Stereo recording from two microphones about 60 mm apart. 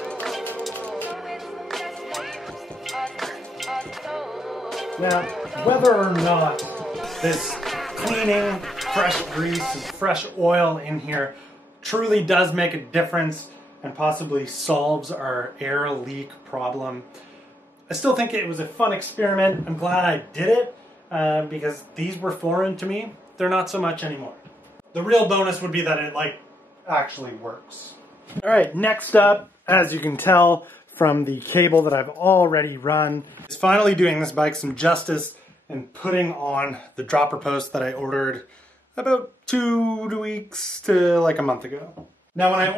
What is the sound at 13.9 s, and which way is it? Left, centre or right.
Speech, left.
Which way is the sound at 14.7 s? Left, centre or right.
Centre.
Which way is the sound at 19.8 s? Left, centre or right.
Centre.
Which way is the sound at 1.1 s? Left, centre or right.
Centre.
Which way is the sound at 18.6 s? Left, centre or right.
Left.